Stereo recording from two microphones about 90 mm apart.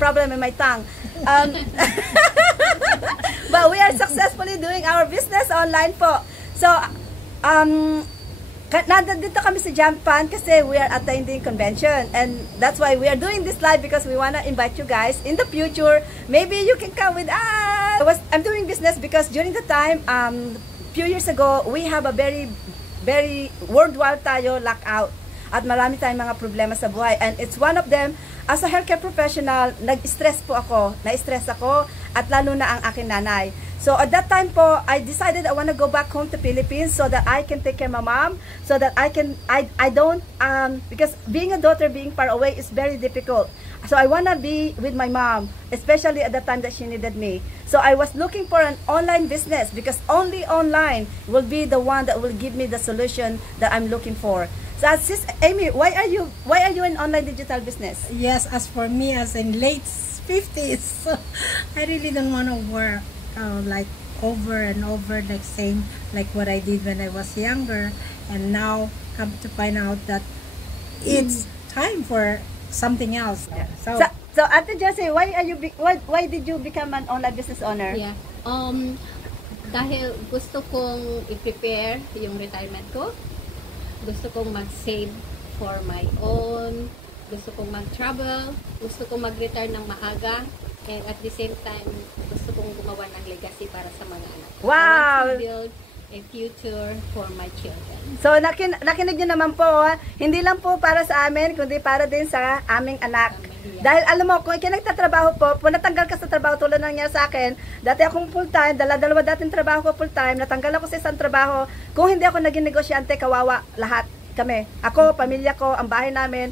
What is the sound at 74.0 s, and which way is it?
A woman's voice, 15° right (ahead or behind).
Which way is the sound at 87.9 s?
75° left (ahead or behind).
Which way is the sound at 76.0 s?
5° left (ahead or behind).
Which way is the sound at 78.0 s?
60° left (ahead or behind).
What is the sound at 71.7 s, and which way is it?
A woman's voice, 40° left (ahead or behind).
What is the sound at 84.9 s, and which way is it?
Speech, 90° left.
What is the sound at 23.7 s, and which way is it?
A woman's voice, 10° right (ahead or behind).